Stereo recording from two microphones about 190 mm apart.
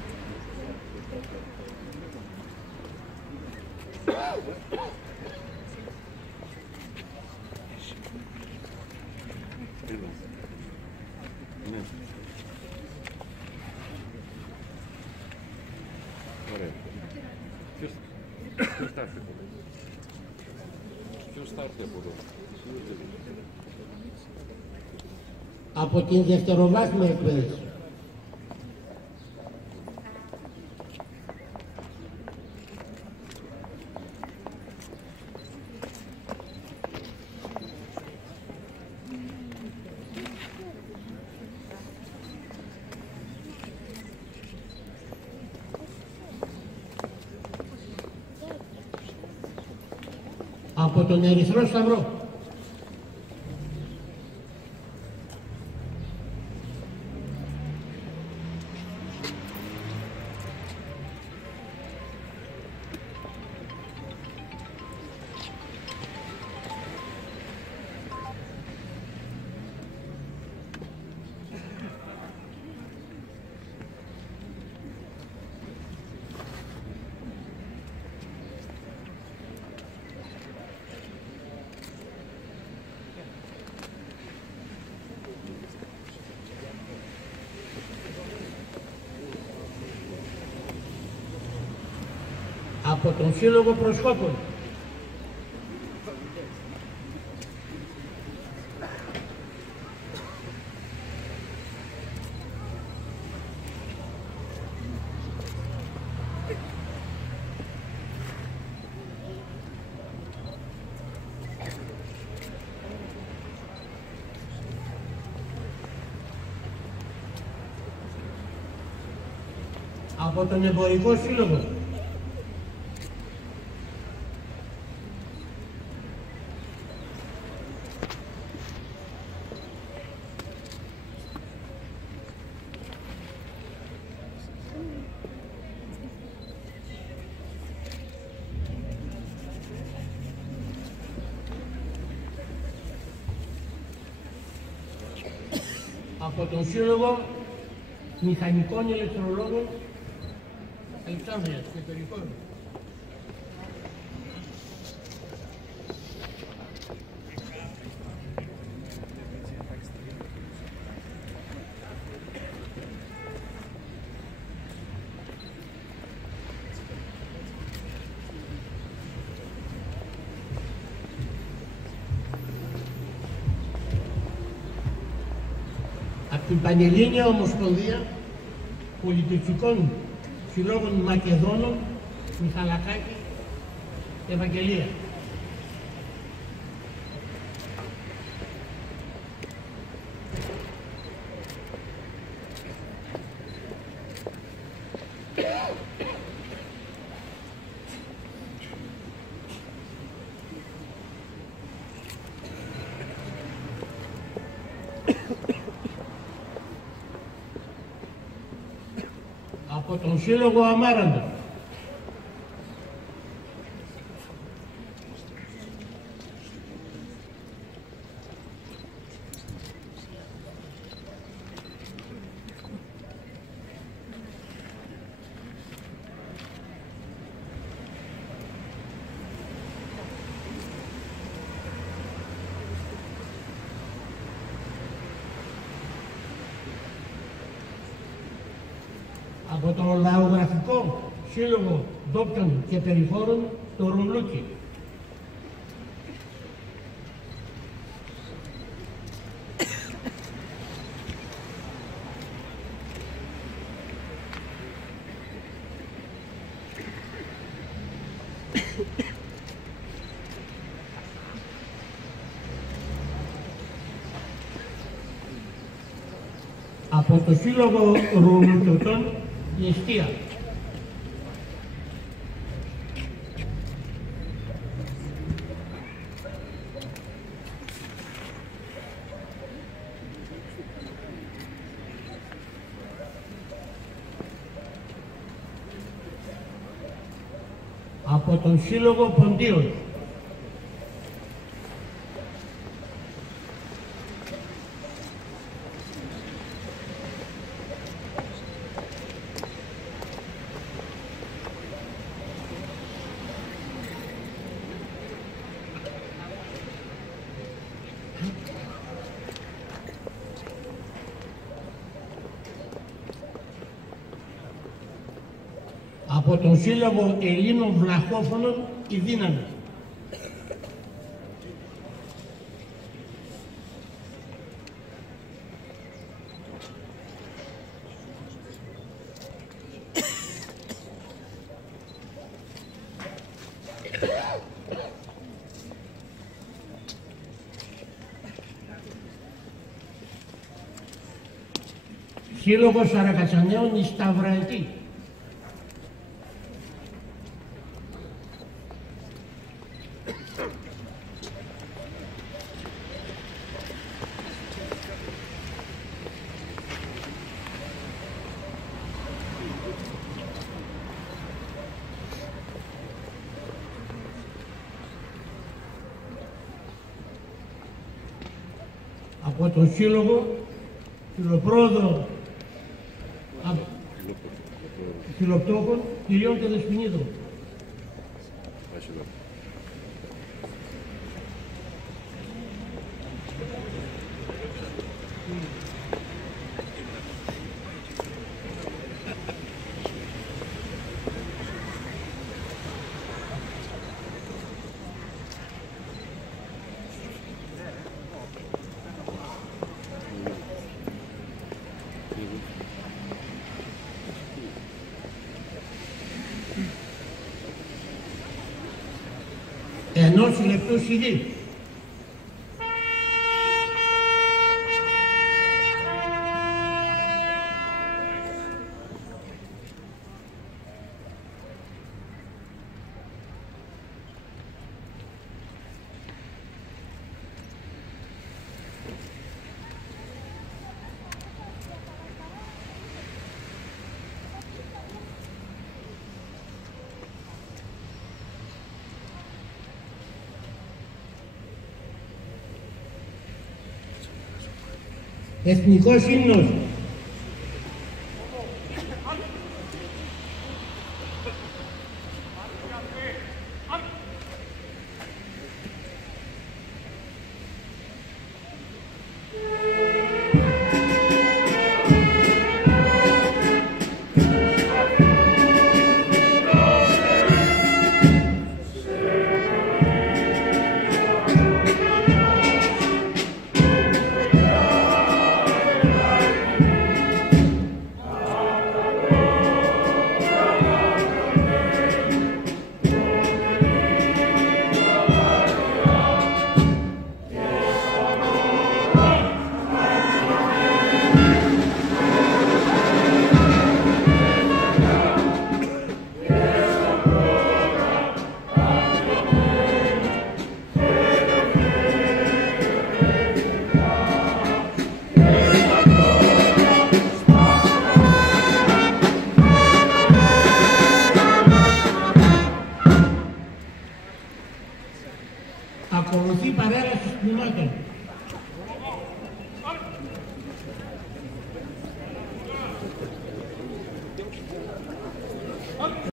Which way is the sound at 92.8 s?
10° left (ahead or behind).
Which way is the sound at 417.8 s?
45° right (ahead or behind).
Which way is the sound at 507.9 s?
5° right (ahead or behind).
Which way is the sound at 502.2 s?
45° right (ahead or behind).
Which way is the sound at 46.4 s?
15° right (ahead or behind).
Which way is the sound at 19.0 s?
60° left (ahead or behind).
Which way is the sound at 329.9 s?
25° right (ahead or behind).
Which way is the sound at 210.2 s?
5° left (ahead or behind).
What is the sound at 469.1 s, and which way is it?
Music, 50° right (ahead or behind).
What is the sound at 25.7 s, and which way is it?
A man's voice, 25° left (ahead or behind).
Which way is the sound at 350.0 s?
25° right (ahead or behind).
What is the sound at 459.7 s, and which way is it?
Music, 50° right (ahead or behind).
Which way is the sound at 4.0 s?
5° right (ahead or behind).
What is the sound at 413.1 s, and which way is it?
Shofar, 35° right (ahead or behind).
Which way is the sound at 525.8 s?
25° right (ahead or behind).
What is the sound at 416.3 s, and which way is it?
Wind instrument, 40° right (ahead or behind).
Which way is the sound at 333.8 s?
55° right (ahead or behind).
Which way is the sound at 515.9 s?
25° left (ahead or behind).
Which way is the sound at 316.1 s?
Centre (ahead or behind).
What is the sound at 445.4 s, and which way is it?
A man's voice, 50° left (ahead or behind).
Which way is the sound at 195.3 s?
55° right (ahead or behind).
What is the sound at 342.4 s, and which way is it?
A man's voice, 5° right (ahead or behind).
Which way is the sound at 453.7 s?
10° right (ahead or behind).